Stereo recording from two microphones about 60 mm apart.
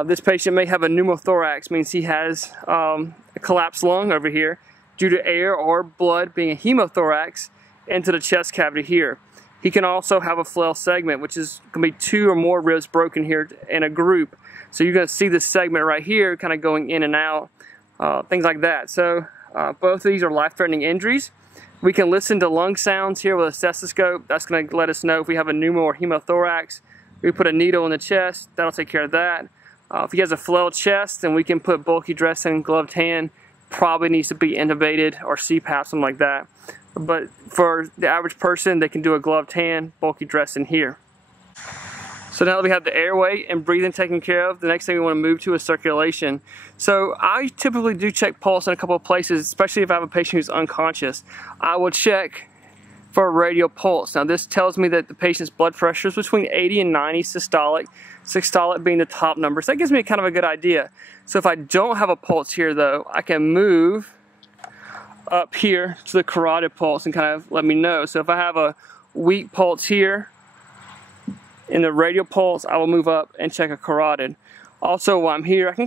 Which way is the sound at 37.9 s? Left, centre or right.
Right.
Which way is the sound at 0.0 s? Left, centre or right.
Right.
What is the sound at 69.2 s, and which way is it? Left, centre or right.
Speech, right.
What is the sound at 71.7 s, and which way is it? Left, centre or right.
Speech, right.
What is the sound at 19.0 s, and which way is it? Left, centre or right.
Speech, right.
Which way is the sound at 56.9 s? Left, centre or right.
Right.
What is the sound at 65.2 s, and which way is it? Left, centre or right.
Speech, right.